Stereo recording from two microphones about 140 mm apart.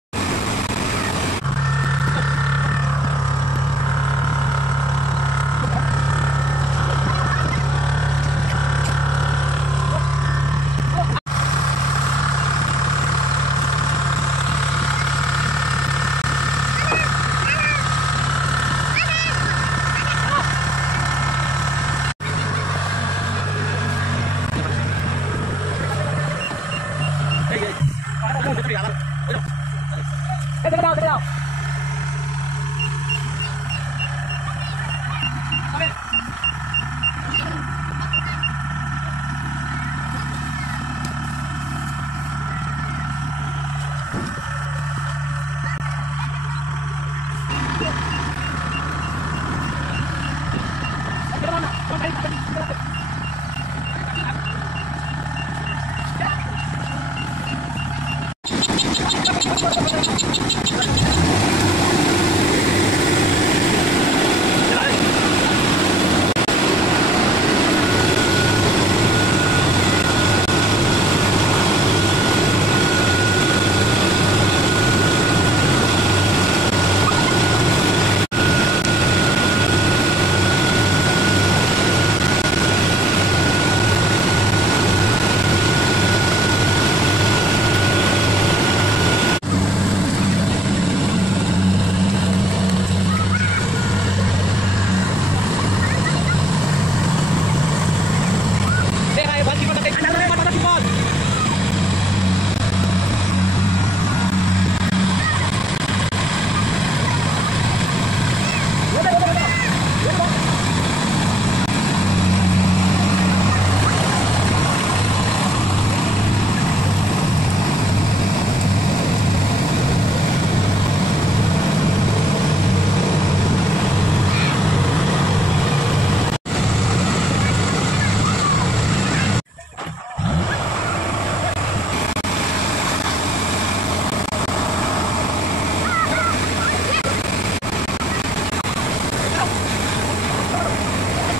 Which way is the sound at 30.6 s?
35° left (ahead or behind).